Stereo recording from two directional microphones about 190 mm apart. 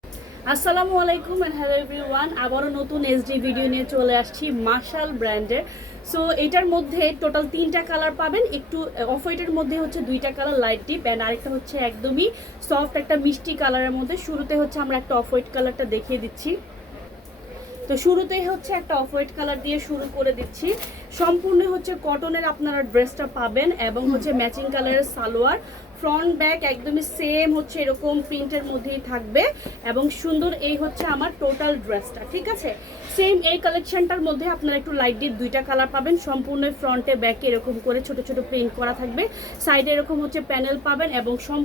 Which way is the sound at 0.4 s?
20° right (ahead or behind).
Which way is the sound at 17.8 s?
15° right (ahead or behind).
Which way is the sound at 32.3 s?
15° right (ahead or behind).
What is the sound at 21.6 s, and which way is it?
A woman's voice, 20° right (ahead or behind).